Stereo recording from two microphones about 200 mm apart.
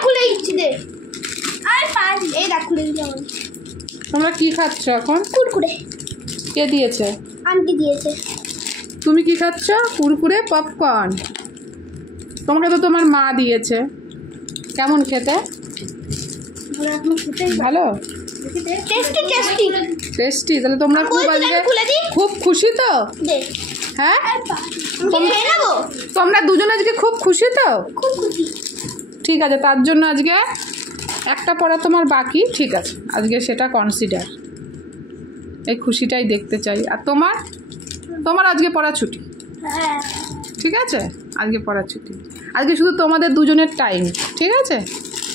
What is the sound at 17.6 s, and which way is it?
A woman's voice, 30° right (ahead or behind).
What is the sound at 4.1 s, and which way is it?
A woman's voice, 20° right (ahead or behind).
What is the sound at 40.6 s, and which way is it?
A woman's voice, 20° right (ahead or behind).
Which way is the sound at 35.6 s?
25° right (ahead or behind).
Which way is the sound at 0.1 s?
Centre (ahead or behind).